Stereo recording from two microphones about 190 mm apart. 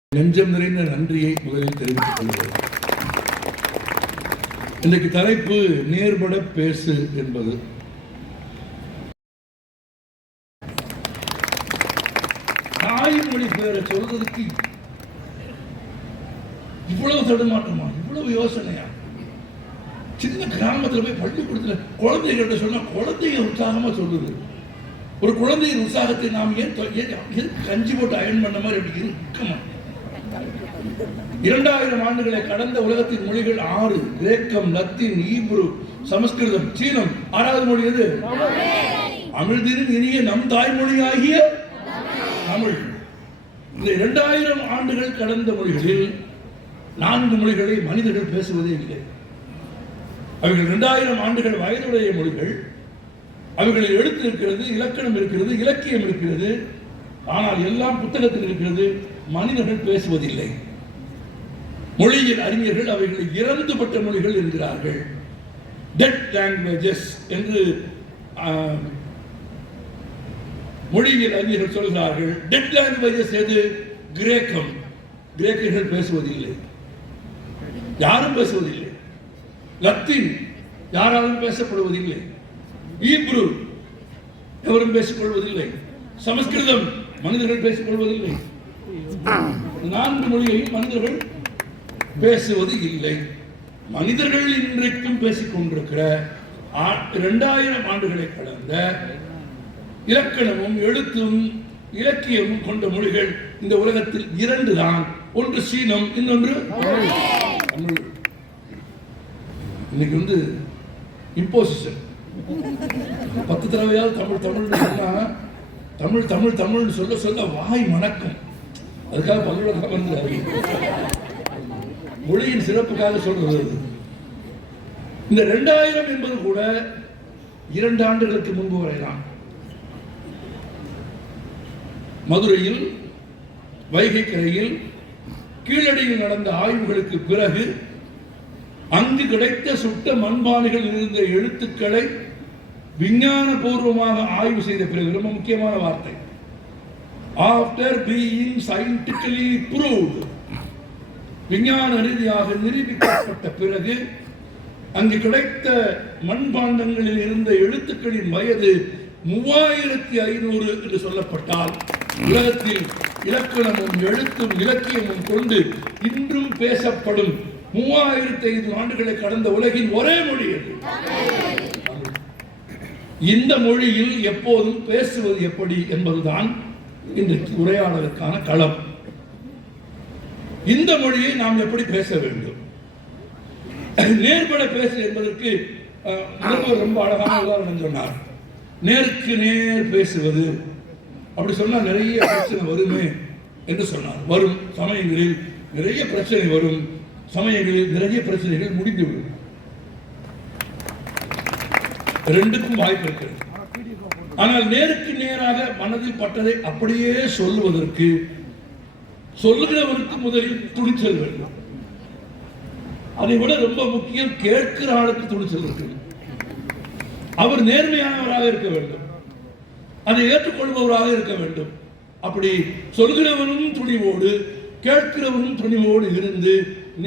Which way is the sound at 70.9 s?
30° right (ahead or behind).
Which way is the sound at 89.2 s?
15° right (ahead or behind).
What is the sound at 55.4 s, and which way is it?
A man's voice, 25° right (ahead or behind).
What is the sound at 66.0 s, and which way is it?
A man's voice, 30° right (ahead or behind).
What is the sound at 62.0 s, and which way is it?
A man's voice, 30° right (ahead or behind).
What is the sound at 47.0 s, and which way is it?
A man's voice, 30° right (ahead or behind).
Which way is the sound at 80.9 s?
25° right (ahead or behind).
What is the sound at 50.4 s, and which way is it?
A man's voice, 25° right (ahead or behind).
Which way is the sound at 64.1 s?
30° right (ahead or behind).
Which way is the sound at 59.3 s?
30° right (ahead or behind).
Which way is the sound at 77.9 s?
30° right (ahead or behind).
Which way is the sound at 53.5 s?
25° right (ahead or behind).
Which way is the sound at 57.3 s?
30° right (ahead or behind).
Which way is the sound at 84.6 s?
25° right (ahead or behind).